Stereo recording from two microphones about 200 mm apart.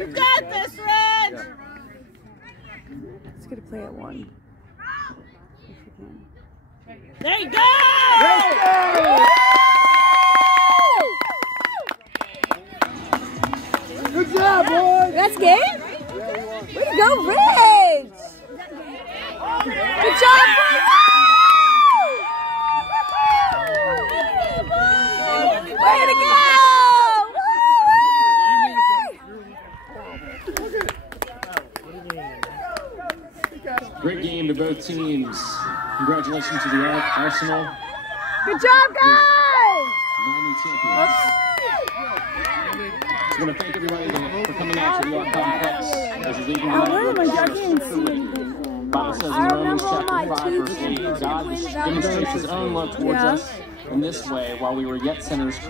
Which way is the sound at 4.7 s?
90° right.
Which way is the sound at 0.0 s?
25° left (ahead or behind).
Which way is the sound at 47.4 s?
70° left (ahead or behind).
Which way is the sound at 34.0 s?
55° right (ahead or behind).